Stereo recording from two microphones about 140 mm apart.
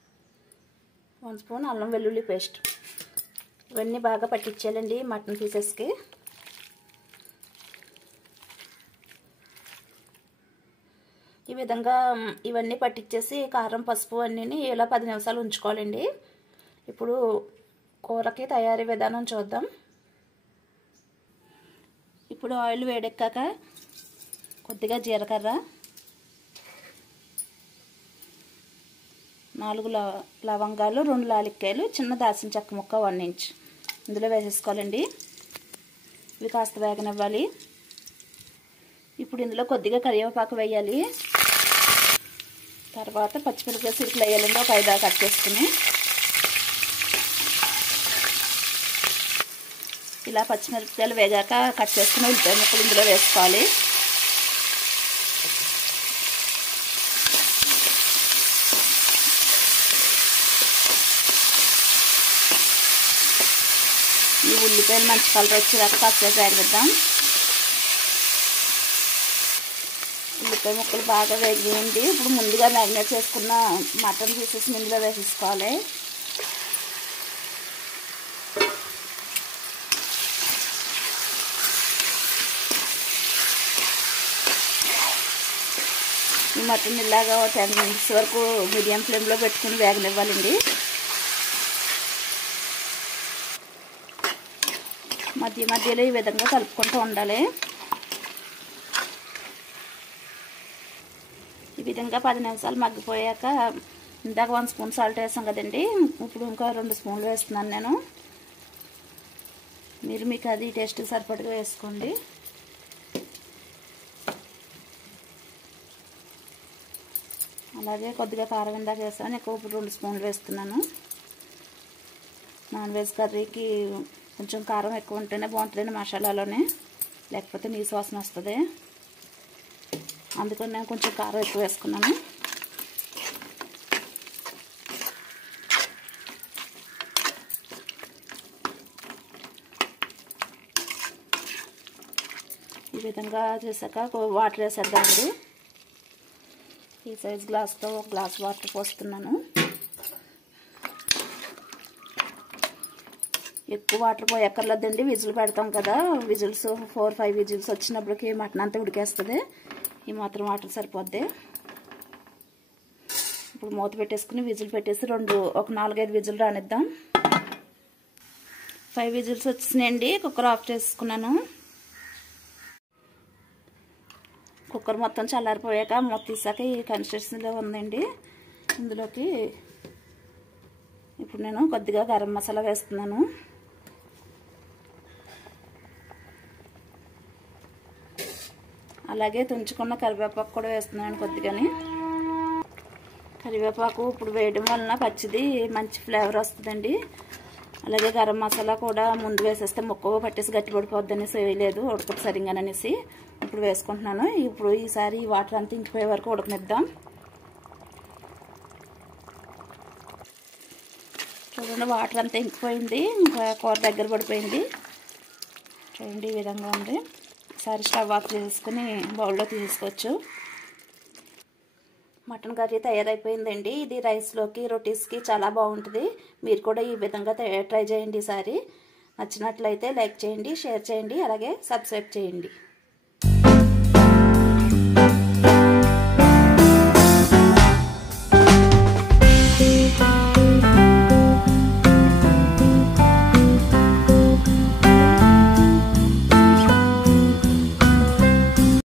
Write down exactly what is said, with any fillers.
One spoon అల్లం వెల్లుల్లి paste. ఇవన్నీ బాగా పట్టించాలండి మటన్ పీసెస్కి. ఈ విధంగా ఇవన్నీ పట్టించేసి కారం పసుపు అన్నీ ఇలా పది నిమిషాలు ఉంచుకోవాలండి. ఇప్పుడు కూరకి తయారీ విధానం చూద్దాం. ఇప్పుడు ఆయిల్ వేడెక్కాక కొద్దిగా జీలకర్ర, నాలుగు లవంగాలు, రెండు లాలిక్కాయలు, చిన్న దాల్చిన చెక్క ముక్క వన్ ఇంచ్ ఇందులో వేసేసుకోవాలండి. ఇవి కాస్త వేగనివ్వాలి. ఇప్పుడు ఇందులో కొద్దిగా కరివేపాకు వేయాలి. తర్వాత పచ్చిమిరపకాయ సిరుకులు వేయాలండి, ఒక ఐదు కట్ చేసుకుని. ఇలా పచ్చిమిరపకాయలు వేగాక కట్ చేసుకుని ఉల్లిపాయ ముక్కలు ఇందులో వేసుకోవాలి. ఈ ఉల్లిపాయలు మంచి కలర్ వచ్చేదాకా కాసేపు వేగిద్దాం. ఉల్లిపాయ ముక్కలు బాగా వేగినాయండి. ఇప్పుడు ముందుగా మ్యారినేట్ చేసుకున్న మటన్ పీసెస్ ఇందులో వేసేసుకోవాలి. ఈ మటన్ ఇలాగా టెన్ మినిట్స్ వరకు మీడియం ఫ్లేమ్లో పెట్టుకుని వేగనివ్వాలండి. మధ్య మధ్యలో ఈ విధంగా కలుపుకుంటూ ఉండాలి. ఈ విధంగా పది నిమిషాలు మగ్గిపోయాక ఇందాక వన్ స్పూన్ సాల్ట్ వేసాం కదండి, ఇప్పుడు ఇంకా రెండు స్పూన్లు వేస్తున్నాను నేను. మీరు మీకు అది టేస్ట్ సరిపడగా వేసుకోండి. అలాగే కొద్దిగా కారం ఇందాక వేసాను, ఎక్కువ ఇప్పుడు రెండు స్పూన్లు వేస్తున్నాను. నాన్ వెజ్ కర్రీకి కొంచెం కారం ఎక్కువ ఉంటేనే బాగుంటుందండి మసాలాలోనే, లేకపోతే నీసు వాసన వస్తుంది. అందుకని నేను కొంచెం కారం ఎక్కువ వేసుకున్నాను. ఈ విధంగా చేశాక వాటర్ వేసేద్దామండి. ఈ సైజ్ గ్లాస్తో ఒక గ్లాస్ వాటర్ పోస్తున్నాను. ఎక్కువ వాటర్ పోయక్కర్లేదండి, విజిల్ పెడతాం కదా, విజిల్స్ ఫోర్ ఫైవ్ విజిల్స్ వచ్చినప్పటికి మటన్ అంతా ఉడికేస్తుంది. ఈ మాత్రం వాటర్ సరిపోద్ది. ఇప్పుడు మూత పెట్టేసుకుని విజిల్ పెట్టేసి రెండు ఒక నాలుగైదు విజిల్ రానిద్దాం. ఫైవ్ విజిల్స్ వచ్చినాయండి. కుక్కర్ ఆఫ్ చేసుకున్నాను. కుక్కర్ మొత్తం చల్లారిపోయాక మూత తీసాక ఈ కన్సిస్టెన్సీలో ఉందండి. ఇందులోకి ఇప్పుడు నేను కొద్దిగా గరం మసాలా వేస్తున్నాను. అలాగే తుంచుకున్న కరివేపాకు కూడా వేస్తున్నాను కొద్దిగాని. కరివేపాకు ఇప్పుడు వేయడం వలన పచ్చిది మంచి ఫ్లేవర్ వస్తుందండి. అలాగే గరం మసాలా కూడా ముందు వేసేస్తే ముక్క పట్టేసి గట్టి పడిపోద్ది అనేసి వేయలేదు, ఉడకదు సరిగ్గాననేసి ఇప్పుడు వేసుకుంటున్నాను. ఇప్పుడు ఈసారి ఈ వాటర్ అంతా ఇంకిపోయే వరకు ఉడకనిద్దాం. చూడండి వాటర్ అంతా ఇంకిపోయింది, ఇంకా కూర దగ్గర పడిపోయింది. చూడండి ఈ విధంగా ఉంది. ఒకసారి స్టవ్ ఆఫ్ చేసుకుని బౌల్లో తీసుకోవచ్చు. Mutton curry తయారైపోయిందండి. ఇది రైస్లోకి రోటీస్కి చాలా బాగుంటుంది. మీరు కూడా ఈ విధంగా ట్రై చేయండి ఈసారి. నచ్చినట్లయితే లైక్ చేయండి, షేర్ చేయండి, అలాగే సబ్స్క్రైబ్ చేయండి.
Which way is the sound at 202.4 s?
Centre (ahead or behind).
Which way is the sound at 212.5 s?
10° left (ahead or behind).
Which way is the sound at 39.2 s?
Centre (ahead or behind).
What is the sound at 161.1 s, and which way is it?
Speech, 15° left (ahead or behind).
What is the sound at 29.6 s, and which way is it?
Speech, 5° left (ahead or behind).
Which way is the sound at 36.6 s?
15° left (ahead or behind).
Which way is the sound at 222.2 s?
Centre (ahead or behind).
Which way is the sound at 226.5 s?
Centre (ahead or behind).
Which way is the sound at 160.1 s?
5° left (ahead or behind).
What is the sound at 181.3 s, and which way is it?
Speech, 10° left (ahead or behind).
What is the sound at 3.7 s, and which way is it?
A woman's voice, centre (ahead or behind).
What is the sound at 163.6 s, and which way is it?
Speech, centre (ahead or behind).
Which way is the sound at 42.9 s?
Centre (ahead or behind).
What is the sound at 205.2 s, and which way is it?
Speech, 35° left (ahead or behind).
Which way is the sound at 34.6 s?
5° left (ahead or behind).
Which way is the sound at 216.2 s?
5° right (ahead or behind).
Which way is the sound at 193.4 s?
5° left (ahead or behind).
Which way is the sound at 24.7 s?
Centre (ahead or behind).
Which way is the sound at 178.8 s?
30° left (ahead or behind).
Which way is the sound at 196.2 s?
20° left (ahead or behind).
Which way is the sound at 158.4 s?
20° left (ahead or behind).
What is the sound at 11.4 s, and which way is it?
A woman's voice, centre (ahead or behind).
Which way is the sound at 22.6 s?
Centre (ahead or behind).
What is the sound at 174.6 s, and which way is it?
Speech, 10° left (ahead or behind).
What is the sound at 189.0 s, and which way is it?
Speech, 5° left (ahead or behind).